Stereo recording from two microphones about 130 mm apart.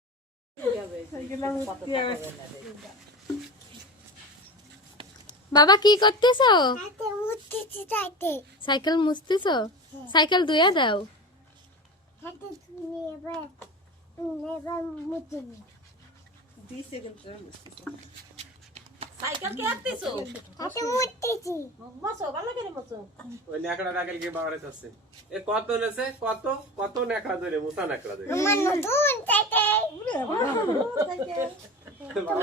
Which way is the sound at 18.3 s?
50° right (ahead or behind).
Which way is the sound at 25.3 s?
5° right (ahead or behind).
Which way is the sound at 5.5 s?
30° left (ahead or behind).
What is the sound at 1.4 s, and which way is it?
Speech, 20° left (ahead or behind).